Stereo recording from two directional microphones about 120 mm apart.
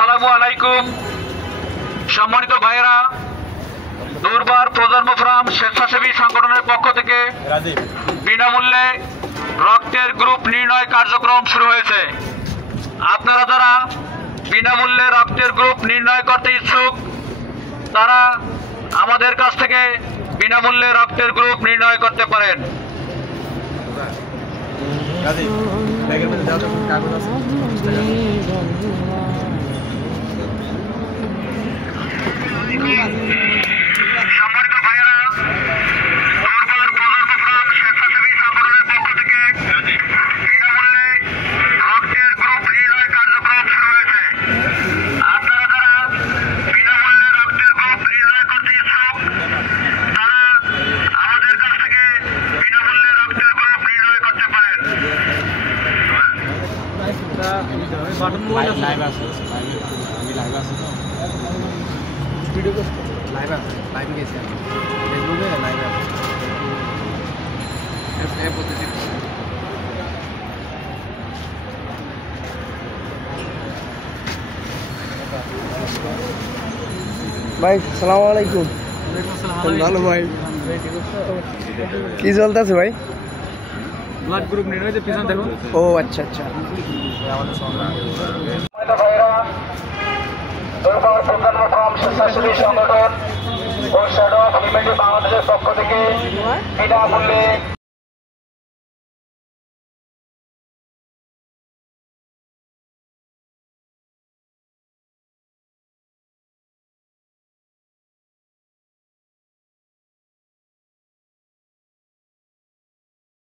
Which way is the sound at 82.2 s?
5° right (ahead or behind).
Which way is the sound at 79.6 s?
35° right (ahead or behind).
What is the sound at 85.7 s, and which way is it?
Speech, centre (ahead or behind).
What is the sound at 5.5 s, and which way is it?
Speech, 5° left (ahead or behind).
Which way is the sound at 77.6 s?
Centre (ahead or behind).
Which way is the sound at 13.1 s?
Centre (ahead or behind).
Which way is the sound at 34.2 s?
Centre (ahead or behind).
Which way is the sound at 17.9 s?
10° right (ahead or behind).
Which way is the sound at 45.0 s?
10° right (ahead or behind).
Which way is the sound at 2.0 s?
5° left (ahead or behind).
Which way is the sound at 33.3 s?
25° left (ahead or behind).